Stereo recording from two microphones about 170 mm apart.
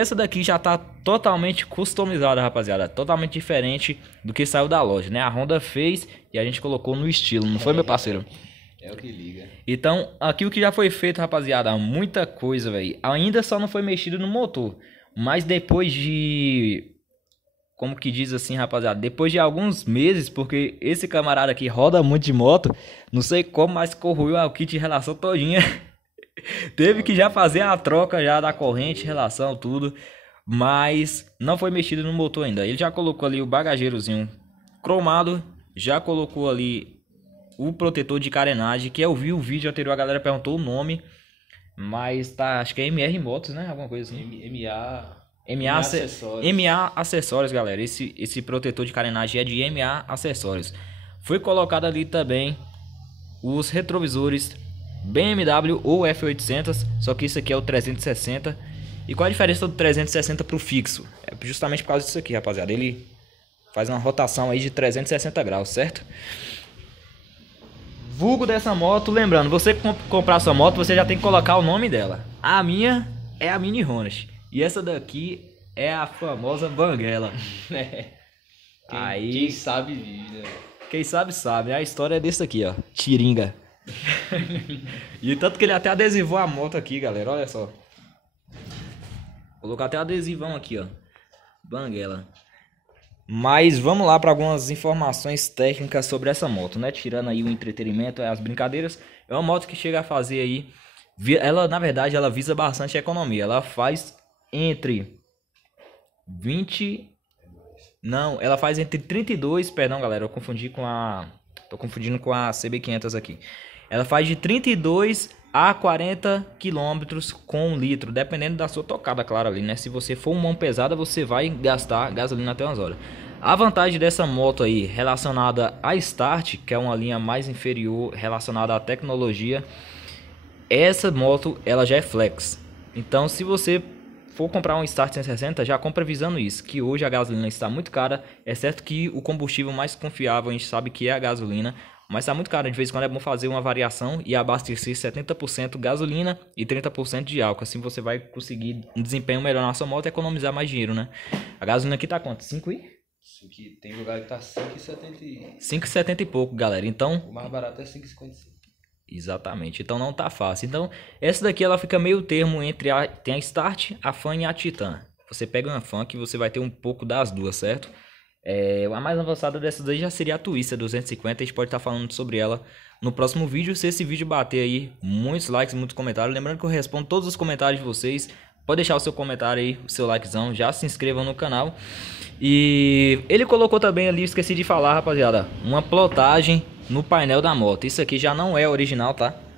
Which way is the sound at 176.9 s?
55° right (ahead or behind).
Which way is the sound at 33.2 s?
Centre (ahead or behind).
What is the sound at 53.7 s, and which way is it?
Speech, 10° right (ahead or behind).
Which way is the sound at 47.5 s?
Centre (ahead or behind).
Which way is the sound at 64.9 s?
5° left (ahead or behind).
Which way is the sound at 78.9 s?
10° right (ahead or behind).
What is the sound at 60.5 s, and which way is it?
Speech, 20° right (ahead or behind).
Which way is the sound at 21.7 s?
25° left (ahead or behind).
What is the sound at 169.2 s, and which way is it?
Speech, 15° left (ahead or behind).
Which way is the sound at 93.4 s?
20° right (ahead or behind).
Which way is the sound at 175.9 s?
20° right (ahead or behind).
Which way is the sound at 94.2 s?
40° right (ahead or behind).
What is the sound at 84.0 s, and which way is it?
Speech, 20° right (ahead or behind).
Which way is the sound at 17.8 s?
5° left (ahead or behind).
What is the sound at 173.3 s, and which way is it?
Speech, 15° right (ahead or behind).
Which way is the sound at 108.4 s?
20° right (ahead or behind).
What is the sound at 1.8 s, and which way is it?
Speech, centre (ahead or behind).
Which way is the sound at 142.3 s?
Centre (ahead or behind).